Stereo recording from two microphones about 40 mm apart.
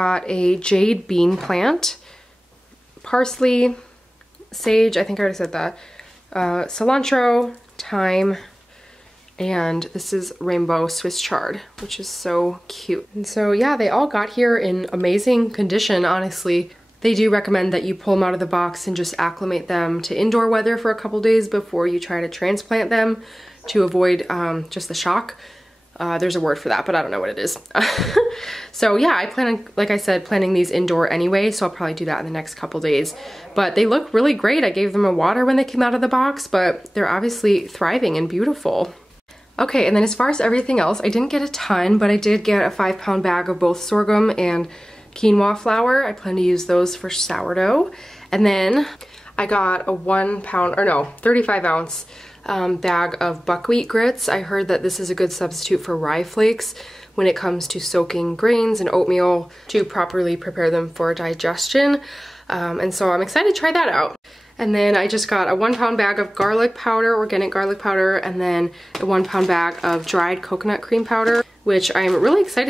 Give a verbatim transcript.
Got a jade bean plant, parsley, sage, I think I already said that, uh, cilantro, thyme, and this is rainbow Swiss chard, which is so cute. And so yeah, they all got here in amazing condition, honestly. They do recommend that you pull them out of the box and just acclimate them to indoor weather for a couple days before you try to transplant them to avoid um, just the shock. Uh, there's a word for that, but I don't know what it is. So yeah, I plan on, like I said, planting these indoor anyway, so I'll probably do that in the next couple days. But they look really great. I gave them a water when they came out of the box, but they're obviously thriving and beautiful. Okay, and then as far as everything else, I didn't get a ton, but I did get a five pound bag of both sorghum and quinoa flour. I plan to use those for sourdough. And then I got a one pound, or no, thirty-five ounce um, bag of buckwheat grits. I heard that this is a good substitute for rye flakes when it comes to soaking grains and oatmeal to properly prepare them for digestion. Um, and so I'm excited to try that out. And then I just got a one pound bag of garlic powder, organic garlic powder, and then a one pound bag of dried coconut cream powder, which I'm really excited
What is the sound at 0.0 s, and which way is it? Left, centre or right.
A woman's voice, left.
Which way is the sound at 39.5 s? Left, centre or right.
Centre.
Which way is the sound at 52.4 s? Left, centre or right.
Centre.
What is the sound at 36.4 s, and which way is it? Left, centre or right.
Speech, centre.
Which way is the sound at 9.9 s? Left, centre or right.
Centre.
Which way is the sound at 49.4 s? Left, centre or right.
Left.